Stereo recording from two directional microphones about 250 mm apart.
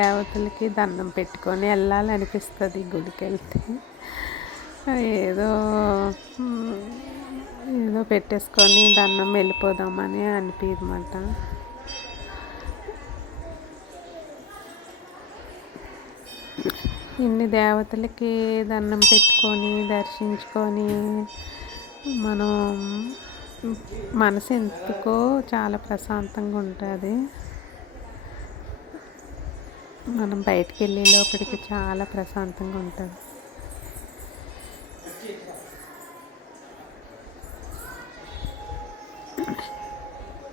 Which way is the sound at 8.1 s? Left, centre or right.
Centre.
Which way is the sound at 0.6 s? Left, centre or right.
Centre.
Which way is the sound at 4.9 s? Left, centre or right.
Centre.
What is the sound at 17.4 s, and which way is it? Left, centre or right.
Speech, centre.